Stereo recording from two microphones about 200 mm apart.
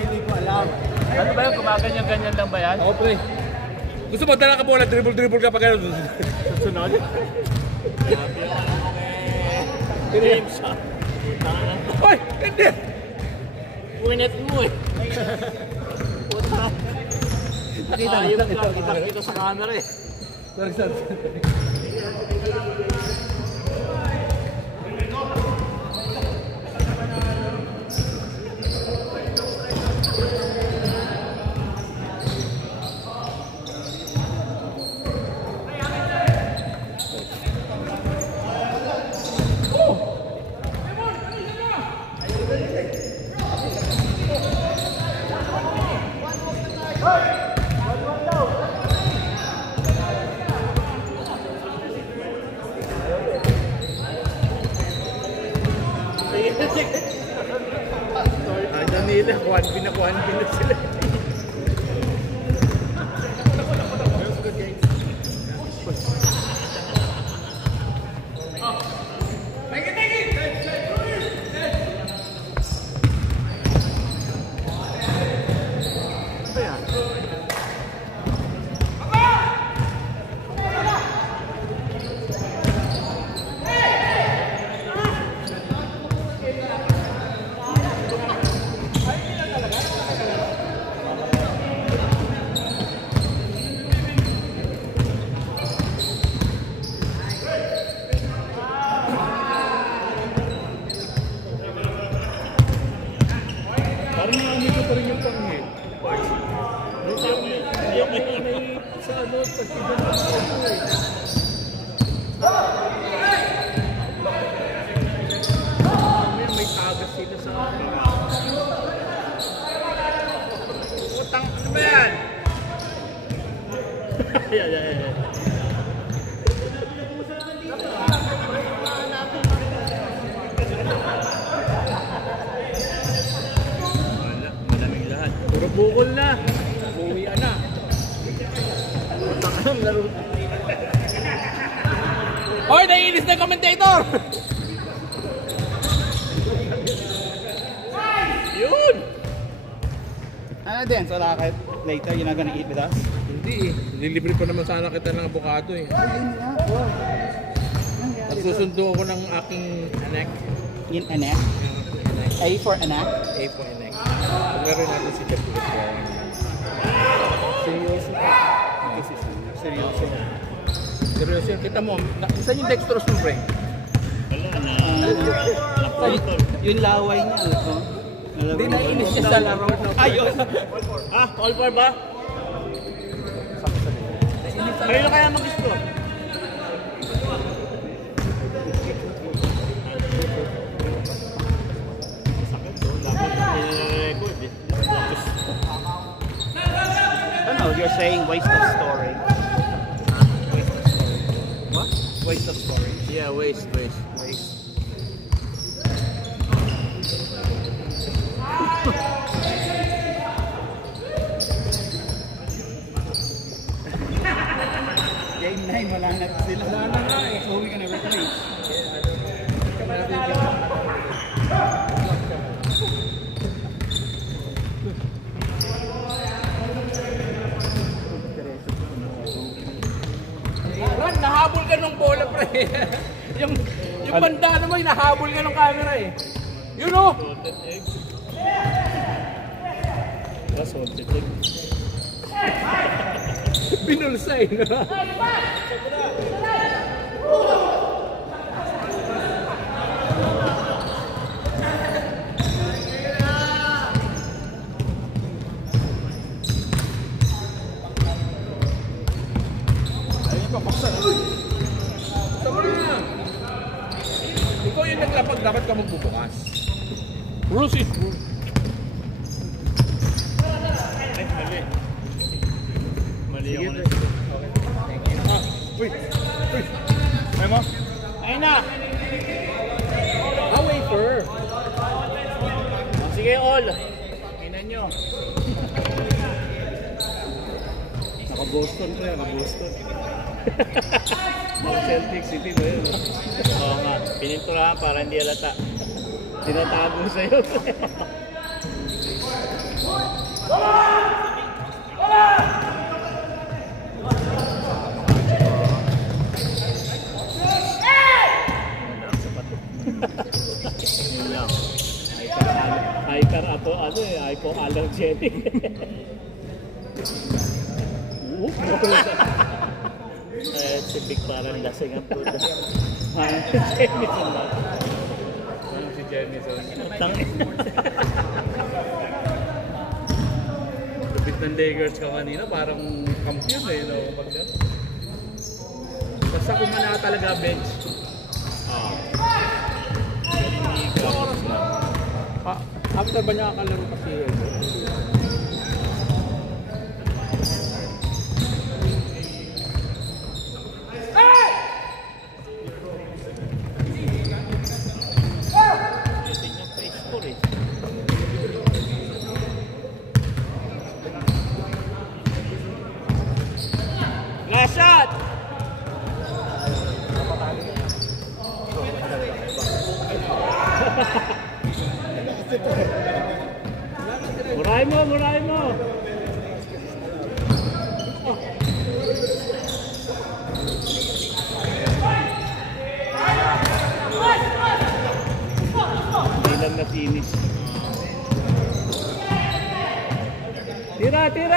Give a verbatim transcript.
Hindi ko alam. Ano ba yun? Kumaganyan-ganyan lang ba yan? Oo, pre. Gusto mo dala ka bola, dribble-dribble ka pa gano'n. Susunod? James, ha? Uy! Hindi! Winet mo eh. Puta. Nakita mo, nakita mo. Kita sa camera eh. Sorry, sorry. Ano nila, one pin na one pin na sila. May tagas sila sa akin. Utang, ano ba yan? Yan, yan, yan. Malamig lahat. Puro bukol na. Buwian na. Utang ang laro. Hoy, naiinis na commentator! Yun! Ano din? So lakit later, you're not gonna eat with us? Hindi eh. Nilibre pa naman sana kita ng avocado eh. Ayun nga. Wow. Nagsusundo ako ng aking anak. In anak? A for anak? A for anak. Meron natin si Jeff Gutierrez. Seryoso? Seryoso. Seryoso yun. Kita mo, saan yung dextrose mo, pre? Wala na. Yung laway niya, ano to? Hindi naiinis siya sa laro. Ayun! Ha? All four ba? Kayo kaya mag-score? Sakit to. Dapat nire-record eh. I don't know, you're saying waste of story. Waste of story. What? Waste of story. Yeah, waste, waste. Waste. Game nine, wala na sila. Wala na nga eh. So we can never play. Ron, nahabol ka ng bola pre. yung yung banda naman, nahabol ka ng camera eh. You know? That's all the thing. Binulsay na. Ikaw yung naglapag, dapat ka magbubukas. Rules is rules. Ay, mali. Mali ako na. Okay. Thank you. Ah, uy! Uy! May mo? Ayun na! Ah, wafer! Sige, all! Kainan nyo. Naka-Boston ko yan, naka-Boston. Celtic City ba yun? Oo nga, pininturahan para hindi alata. Tinatago sa'yo. Aikar ato ano eh, hypoallergenic. Eh, si Big parang lasing ang puto. Parang si Jemison lang. Parang si Jemison. Tangin na. Lupit ng Lakers ka kanina, parang kampiyon eh, no? Basta kung na talaga bench. Ah. Galing oras lang. Ah, after ba niya kakalaro kasi yun? Shot! Muray mo, muray mo! Hindi lang na finish. Tira, tira!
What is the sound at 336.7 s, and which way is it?
Speech, 55° left (ahead or behind).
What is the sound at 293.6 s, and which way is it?
Speech, 40° left (ahead or behind).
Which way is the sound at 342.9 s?
40° left (ahead or behind).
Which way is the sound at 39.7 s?
55° right (ahead or behind).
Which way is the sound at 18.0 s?
25° right (ahead or behind).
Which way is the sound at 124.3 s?
45° left (ahead or behind).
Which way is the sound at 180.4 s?
20° right (ahead or behind).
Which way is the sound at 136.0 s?
55° left (ahead or behind).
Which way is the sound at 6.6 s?
10° right (ahead or behind).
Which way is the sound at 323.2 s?
50° left (ahead or behind).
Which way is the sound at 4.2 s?
60° right (ahead or behind).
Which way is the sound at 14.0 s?
30° right (ahead or behind).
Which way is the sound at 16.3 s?
25° right (ahead or behind).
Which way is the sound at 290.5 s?
45° left (ahead or behind).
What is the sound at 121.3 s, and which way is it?
Basketball bounce, 55° left (ahead or behind).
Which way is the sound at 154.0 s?
55° right (ahead or behind).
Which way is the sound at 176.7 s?
35° right (ahead or behind).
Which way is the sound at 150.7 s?
25° right (ahead or behind).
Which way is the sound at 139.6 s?
20° right (ahead or behind).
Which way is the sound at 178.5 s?
20° right (ahead or behind).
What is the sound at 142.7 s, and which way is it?
A man's voice, 30° right (ahead or behind).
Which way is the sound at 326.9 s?
45° left (ahead or behind).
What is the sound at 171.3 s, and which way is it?
Speech, 45° right (ahead or behind).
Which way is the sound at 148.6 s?
45° left (ahead or behind).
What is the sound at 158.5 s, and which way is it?
A man's voice, 55° right (ahead or behind).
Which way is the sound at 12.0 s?
55° right (ahead or behind).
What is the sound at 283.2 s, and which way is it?
Basketball bounce, 45° left (ahead or behind).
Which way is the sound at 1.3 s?
15° left (ahead or behind).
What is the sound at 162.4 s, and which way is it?
Speech, 25° right (ahead or behind).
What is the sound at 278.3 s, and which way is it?
Basketball bounce, 30° left (ahead or behind).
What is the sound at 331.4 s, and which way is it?
Speech, 55° left (ahead or behind).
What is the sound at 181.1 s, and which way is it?
Speech, 45° left (ahead or behind).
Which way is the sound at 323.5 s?
50° left (ahead or behind).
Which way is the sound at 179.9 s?
35° right (ahead or behind).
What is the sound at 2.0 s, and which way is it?
Speech, 5° right (ahead or behind).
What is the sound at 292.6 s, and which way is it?
Speech, 5° left (ahead or behind).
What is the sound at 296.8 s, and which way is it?
Speech, 50° left (ahead or behind).